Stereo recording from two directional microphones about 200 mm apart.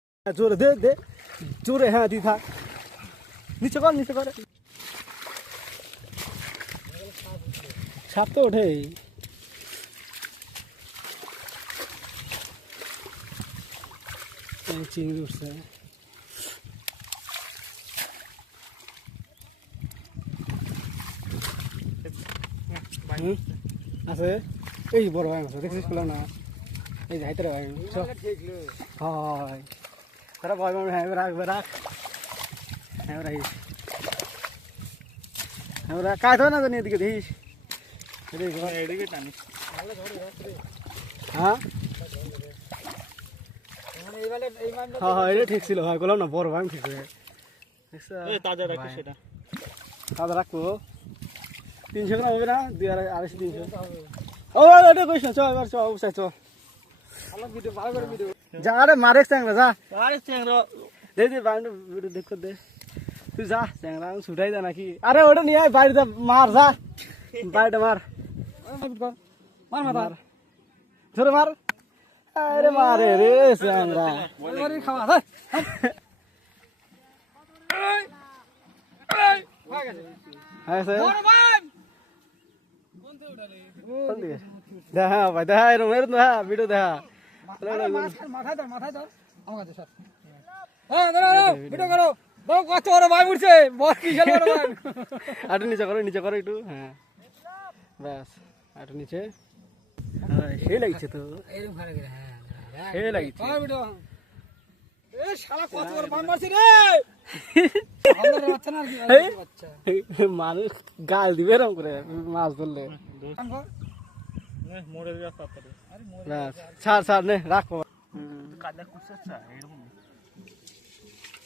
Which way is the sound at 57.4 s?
Centre (ahead or behind).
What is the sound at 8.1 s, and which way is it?
Speech, 35° right (ahead or behind).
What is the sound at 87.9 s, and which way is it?
Speech, 15° right (ahead or behind).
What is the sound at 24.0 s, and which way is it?
Speech, 35° right (ahead or behind).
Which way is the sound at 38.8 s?
45° right (ahead or behind).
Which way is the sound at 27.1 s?
30° right (ahead or behind).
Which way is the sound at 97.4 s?
15° right (ahead or behind).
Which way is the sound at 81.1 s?
55° right (ahead or behind).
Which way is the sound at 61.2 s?
5° right (ahead or behind).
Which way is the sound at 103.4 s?
55° right (ahead or behind).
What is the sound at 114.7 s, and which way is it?
Speech, 25° right (ahead or behind).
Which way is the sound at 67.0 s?
45° right (ahead or behind).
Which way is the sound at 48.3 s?
35° right (ahead or behind).